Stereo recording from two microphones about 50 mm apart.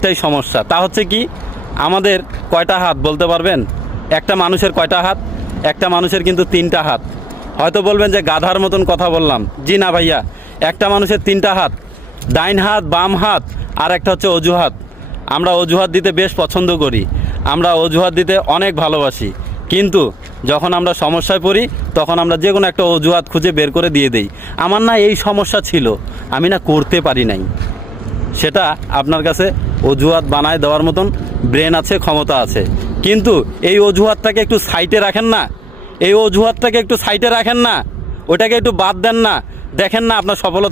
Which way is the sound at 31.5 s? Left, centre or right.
Left.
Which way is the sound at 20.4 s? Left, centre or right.
Left.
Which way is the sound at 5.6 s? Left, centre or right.
Left.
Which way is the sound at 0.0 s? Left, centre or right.
Left.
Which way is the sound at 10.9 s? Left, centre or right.
Left.